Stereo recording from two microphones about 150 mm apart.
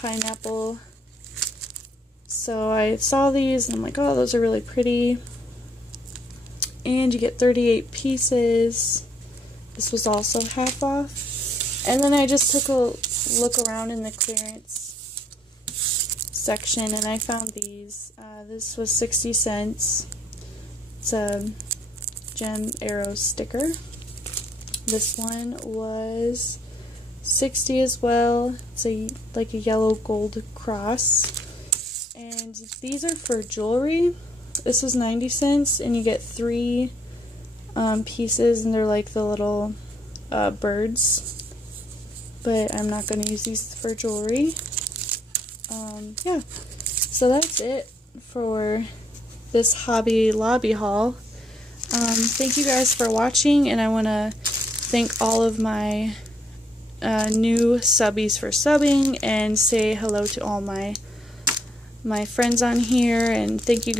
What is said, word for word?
pineapple. So I saw these and I'm like, oh, those are really pretty. And you get thirty-eight pieces. This was also half off. And then I just took a look around in the clearance section and I found these. Uh, this was sixty cents. It's a Gem Arrow sticker. This one was sixty as well. It's a like a yellow gold cross. And these are for jewelry. This was ninety cents and you get three um, pieces and they're like the little uh, birds. But I'm not going to use these for jewelry. Um, yeah, so that's it for this Hobby Lobby haul. Um, thank you guys for watching, and I want to thank all of my uh, new subbies for subbing, and say hello to all my my friends on here, and thank you guys.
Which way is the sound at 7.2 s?
35° left (ahead or behind).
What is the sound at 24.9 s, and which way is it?
A woman's voice, 30° left (ahead or behind).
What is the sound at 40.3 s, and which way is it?
A woman's voice, 25° left (ahead or behind).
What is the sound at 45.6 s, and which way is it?
Speech, 30° left (ahead or behind).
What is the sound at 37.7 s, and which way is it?
A woman's voice, 25° left (ahead or behind).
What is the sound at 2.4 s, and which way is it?
Speech, 25° left (ahead or behind).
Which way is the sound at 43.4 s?
30° left (ahead or behind).